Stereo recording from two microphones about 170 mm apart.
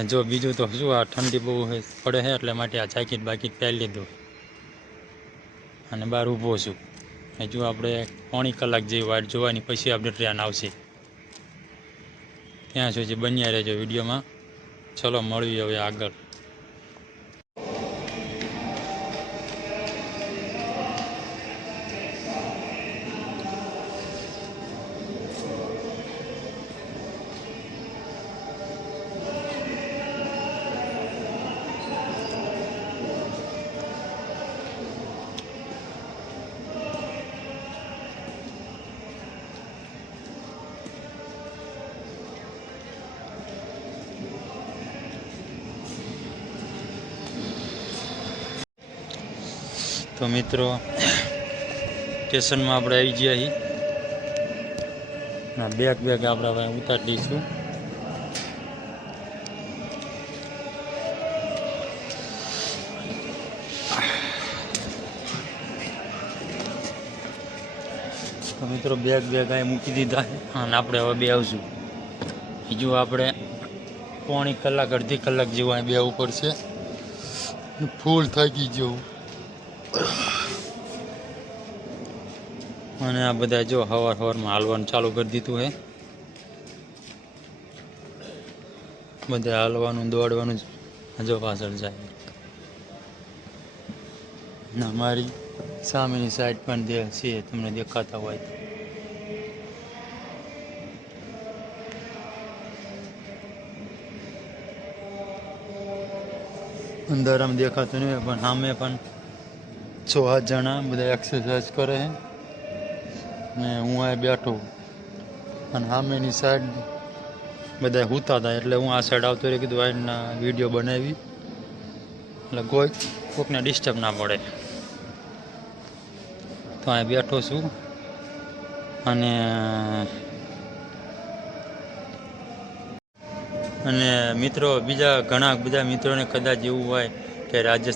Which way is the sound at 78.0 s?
Centre (ahead or behind).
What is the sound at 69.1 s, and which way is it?
A man's voice, 20° right (ahead or behind).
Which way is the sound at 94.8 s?
15° right (ahead or behind).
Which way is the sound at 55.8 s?
15° left (ahead or behind).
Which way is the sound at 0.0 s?
5° right (ahead or behind).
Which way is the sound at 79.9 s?
5° left (ahead or behind).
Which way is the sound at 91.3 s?
35° left (ahead or behind).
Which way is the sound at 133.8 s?
Centre (ahead or behind).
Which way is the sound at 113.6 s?
10° left (ahead or behind).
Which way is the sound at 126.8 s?
Centre (ahead or behind).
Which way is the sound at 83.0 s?
Centre (ahead or behind).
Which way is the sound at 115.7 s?
15° right (ahead or behind).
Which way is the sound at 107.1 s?
20° right (ahead or behind).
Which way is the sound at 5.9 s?
5° right (ahead or behind).